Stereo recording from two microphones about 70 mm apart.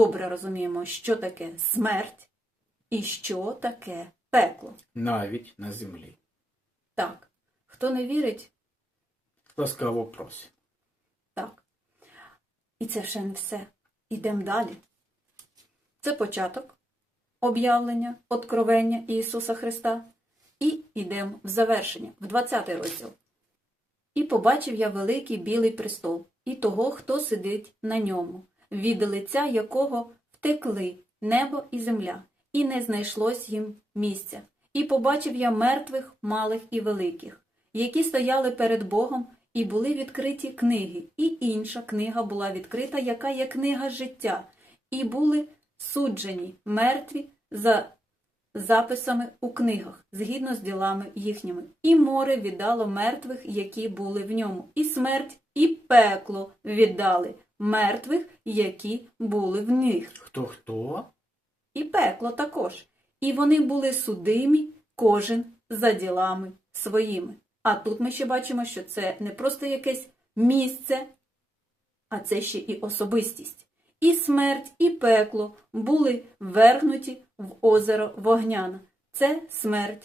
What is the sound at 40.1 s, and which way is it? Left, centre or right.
Speech, right.